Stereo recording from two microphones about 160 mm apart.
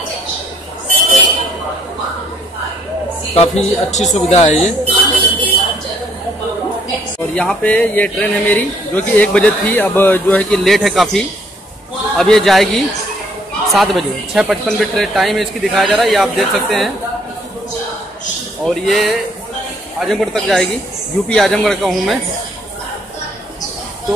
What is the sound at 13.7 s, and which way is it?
Speech, centre (ahead or behind).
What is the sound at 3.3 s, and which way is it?
Speech, 40° left (ahead or behind).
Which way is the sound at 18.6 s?
Centre (ahead or behind).